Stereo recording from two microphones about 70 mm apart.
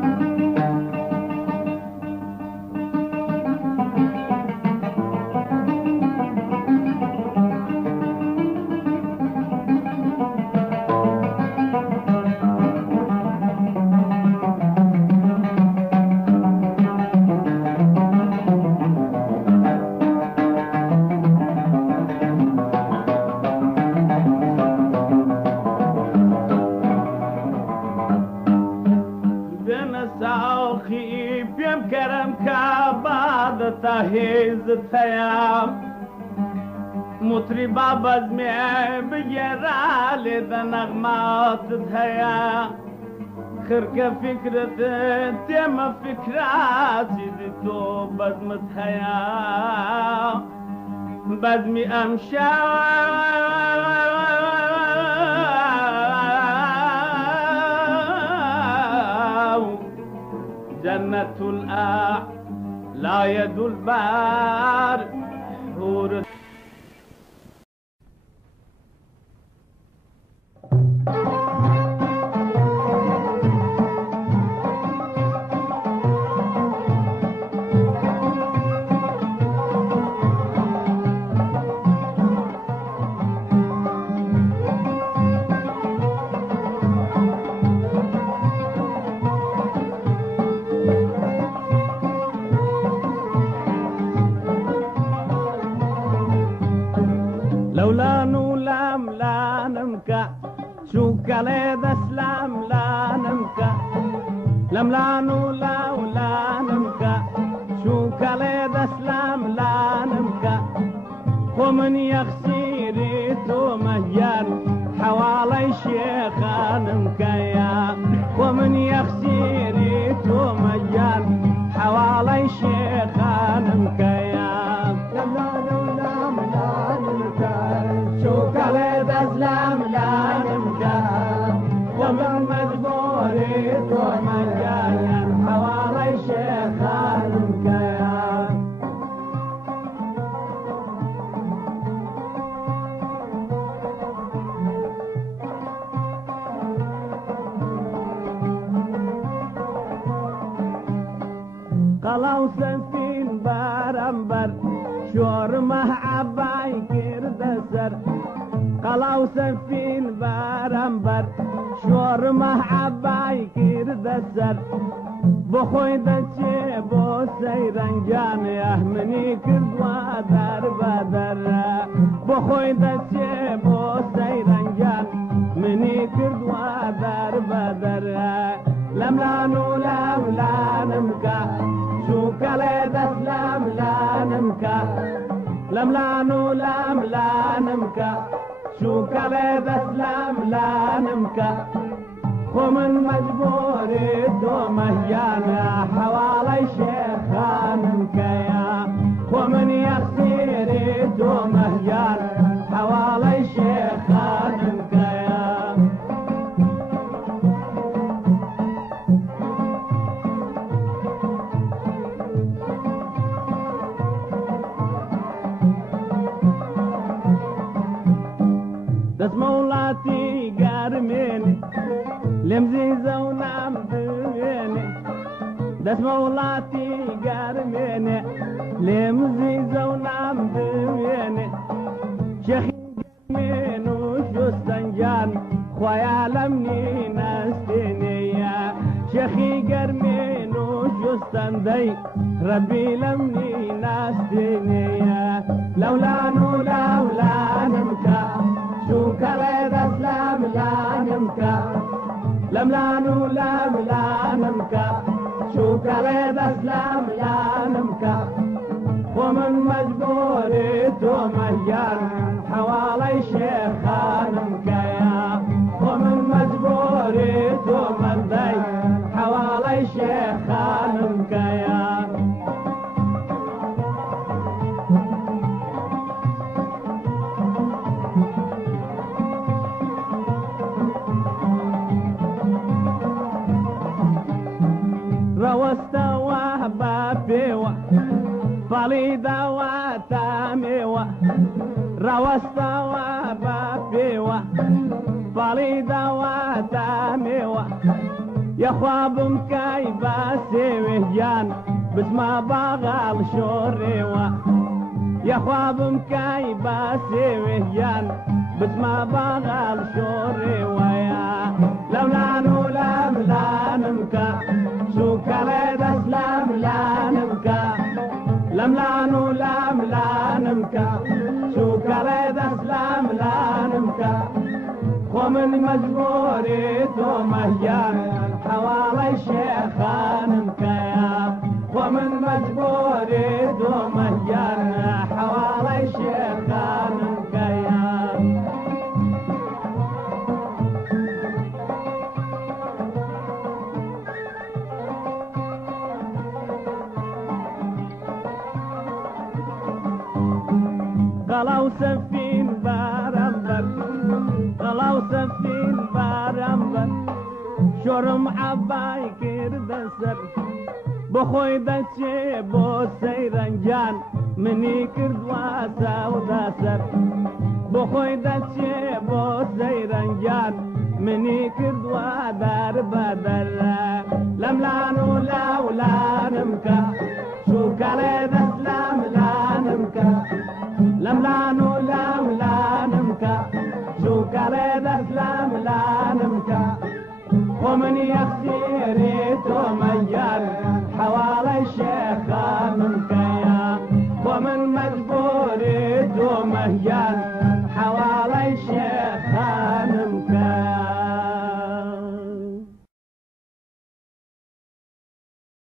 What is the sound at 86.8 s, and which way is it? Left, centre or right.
Music, right.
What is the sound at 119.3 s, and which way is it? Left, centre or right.
Music, right.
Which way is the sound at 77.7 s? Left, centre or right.
Right.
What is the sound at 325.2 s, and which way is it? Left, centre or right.
Music, right.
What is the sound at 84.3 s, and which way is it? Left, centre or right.
Music, right.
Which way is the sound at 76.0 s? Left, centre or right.
Right.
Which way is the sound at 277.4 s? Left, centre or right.
Right.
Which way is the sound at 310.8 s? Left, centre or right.
Right.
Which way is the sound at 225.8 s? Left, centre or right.
Right.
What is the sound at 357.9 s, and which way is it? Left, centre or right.
Music, right.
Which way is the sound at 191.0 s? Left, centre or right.
Right.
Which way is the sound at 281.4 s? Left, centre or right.
Right.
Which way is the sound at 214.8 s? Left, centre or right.
Right.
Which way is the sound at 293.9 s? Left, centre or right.
Right.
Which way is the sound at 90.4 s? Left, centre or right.
Right.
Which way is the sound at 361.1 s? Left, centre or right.
Right.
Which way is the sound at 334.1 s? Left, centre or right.
Right.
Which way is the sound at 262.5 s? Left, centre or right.
Right.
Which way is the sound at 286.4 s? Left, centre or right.
Right.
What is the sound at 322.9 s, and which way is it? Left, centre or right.
Chant, right.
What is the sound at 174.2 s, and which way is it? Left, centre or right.
Music, right.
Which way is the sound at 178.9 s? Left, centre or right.
Right.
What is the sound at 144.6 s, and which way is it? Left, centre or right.
Music, right.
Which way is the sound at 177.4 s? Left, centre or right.
Right.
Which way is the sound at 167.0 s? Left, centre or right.
Right.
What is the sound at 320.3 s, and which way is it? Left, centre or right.
Music, right.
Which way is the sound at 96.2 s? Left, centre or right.
Right.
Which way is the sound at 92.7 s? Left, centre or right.
Right.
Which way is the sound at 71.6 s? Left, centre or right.
Right.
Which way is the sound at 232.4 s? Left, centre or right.
Right.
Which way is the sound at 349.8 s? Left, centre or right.
Right.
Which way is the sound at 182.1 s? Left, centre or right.
Right.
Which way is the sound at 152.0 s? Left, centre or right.
Right.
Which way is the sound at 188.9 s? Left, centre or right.
Right.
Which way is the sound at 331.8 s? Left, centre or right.
Right.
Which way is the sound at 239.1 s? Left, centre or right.
Right.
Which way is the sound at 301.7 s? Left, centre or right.
Right.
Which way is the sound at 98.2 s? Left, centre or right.
Right.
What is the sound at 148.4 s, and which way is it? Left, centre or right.
Music, right.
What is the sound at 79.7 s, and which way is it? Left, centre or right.
Music, right.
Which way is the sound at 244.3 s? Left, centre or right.
Right.